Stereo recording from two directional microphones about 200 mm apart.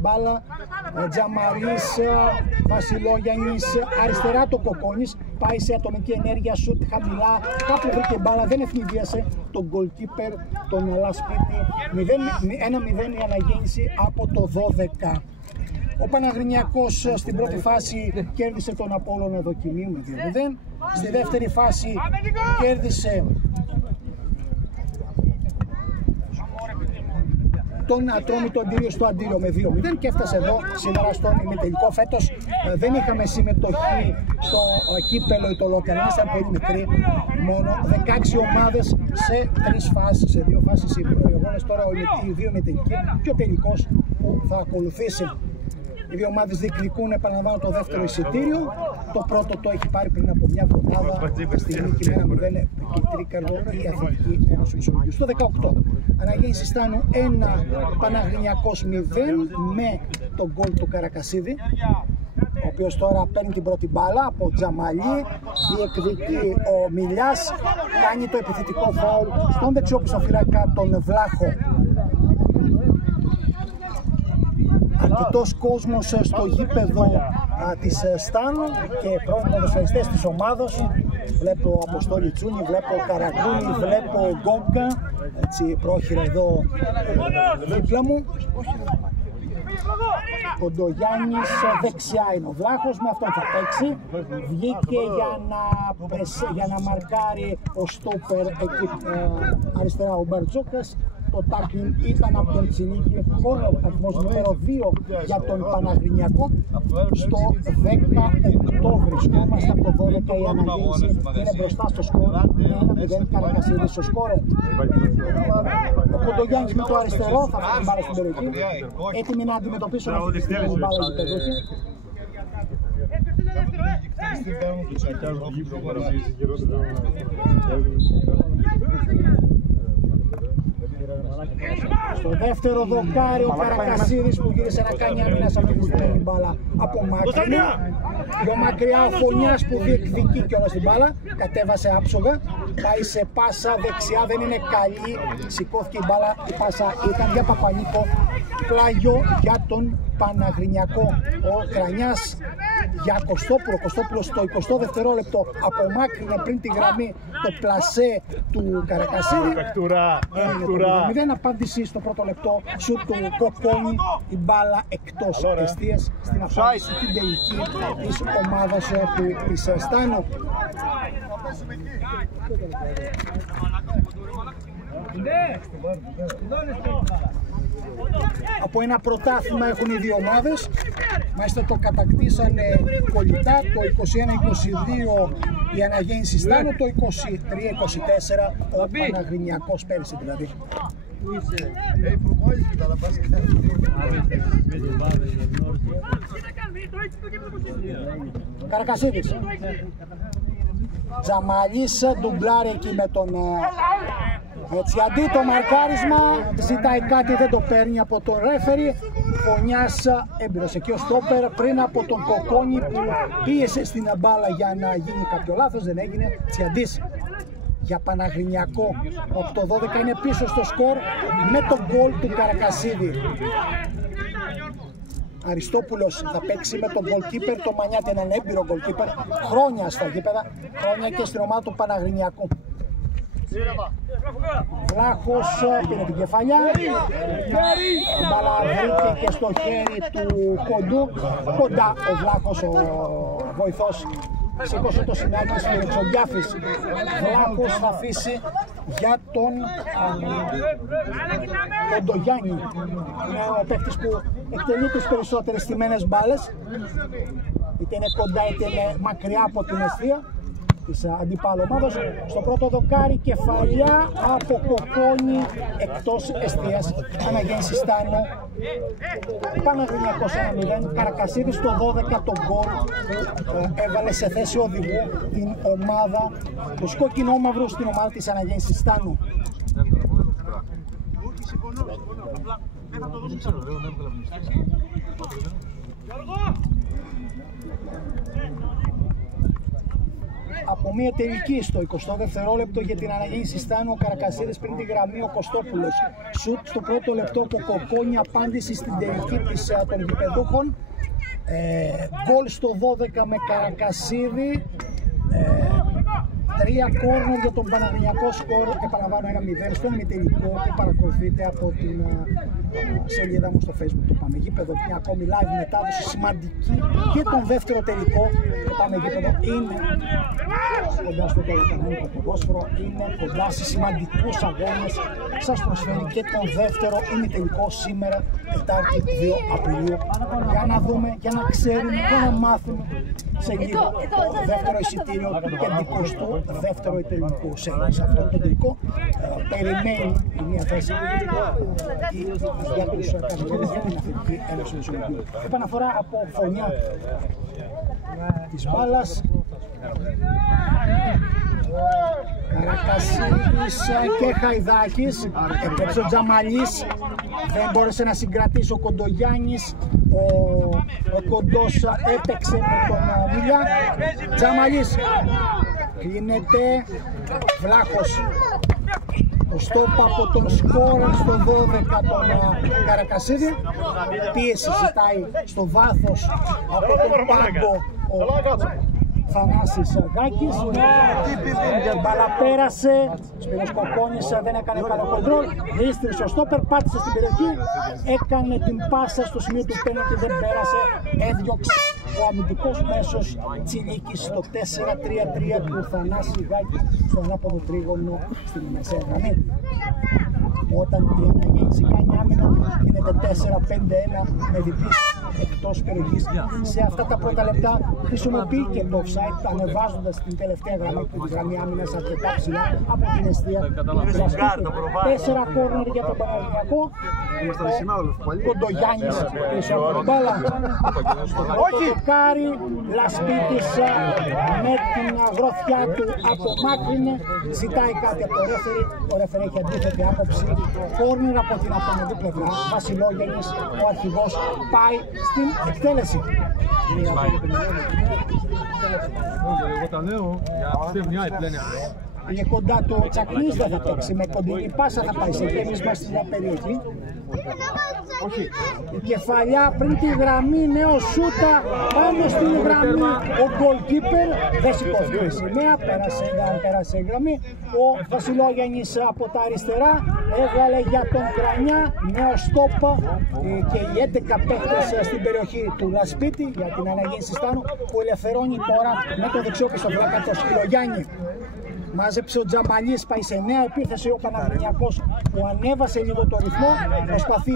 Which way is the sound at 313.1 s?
55° left (ahead or behind).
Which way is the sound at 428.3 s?
20° left (ahead or behind).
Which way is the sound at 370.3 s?
60° left (ahead or behind).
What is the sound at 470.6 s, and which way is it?
A man's voice, 55° left (ahead or behind).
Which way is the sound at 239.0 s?
35° left (ahead or behind).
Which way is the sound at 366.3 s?
55° left (ahead or behind).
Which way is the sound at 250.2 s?
30° right (ahead or behind).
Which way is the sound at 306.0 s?
10° left (ahead or behind).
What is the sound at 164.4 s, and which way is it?
Speech, 55° left (ahead or behind).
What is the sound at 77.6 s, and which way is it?
Speech, 15° left (ahead or behind).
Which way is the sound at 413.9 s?
15° right (ahead or behind).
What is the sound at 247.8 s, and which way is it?
Speech, 40° left (ahead or behind).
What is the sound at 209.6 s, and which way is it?
Speech, 50° left (ahead or behind).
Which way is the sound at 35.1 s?
55° left (ahead or behind).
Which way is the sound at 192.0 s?
50° right (ahead or behind).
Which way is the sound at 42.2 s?
55° left (ahead or behind).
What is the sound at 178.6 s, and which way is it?
Speech, 55° left (ahead or behind).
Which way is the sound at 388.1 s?
40° left (ahead or behind).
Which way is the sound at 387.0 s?
15° left (ahead or behind).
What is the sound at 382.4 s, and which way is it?
A man's voice, 45° left (ahead or behind).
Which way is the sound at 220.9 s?
30° left (ahead or behind).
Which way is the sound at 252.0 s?
35° left (ahead or behind).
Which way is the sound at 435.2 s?
25° left (ahead or behind).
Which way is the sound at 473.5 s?
45° left (ahead or behind).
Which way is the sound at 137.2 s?
40° right (ahead or behind).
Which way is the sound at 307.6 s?
55° left (ahead or behind).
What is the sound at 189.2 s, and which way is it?
Speech, 55° left (ahead or behind).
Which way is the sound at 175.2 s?
50° left (ahead or behind).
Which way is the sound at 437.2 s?
25° left (ahead or behind).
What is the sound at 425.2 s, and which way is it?
Speech, 40° left (ahead or behind).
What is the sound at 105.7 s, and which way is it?
Speech, 25° left (ahead or behind).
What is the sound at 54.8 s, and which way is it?
Speech, 55° left (ahead or behind).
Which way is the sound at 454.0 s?
35° right (ahead or behind).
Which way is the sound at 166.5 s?
35° right (ahead or behind).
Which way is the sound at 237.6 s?
35° right (ahead or behind).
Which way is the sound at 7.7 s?
35° left (ahead or behind).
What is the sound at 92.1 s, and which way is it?
Speech, 25° left (ahead or behind).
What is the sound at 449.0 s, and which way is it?
Speech, 45° left (ahead or behind).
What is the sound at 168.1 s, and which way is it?
Speech, 55° left (ahead or behind).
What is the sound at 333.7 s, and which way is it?
Speech, 50° right (ahead or behind).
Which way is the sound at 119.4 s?
25° left (ahead or behind).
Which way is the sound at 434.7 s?
45° left (ahead or behind).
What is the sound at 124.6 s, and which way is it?
Speech, 30° right (ahead or behind).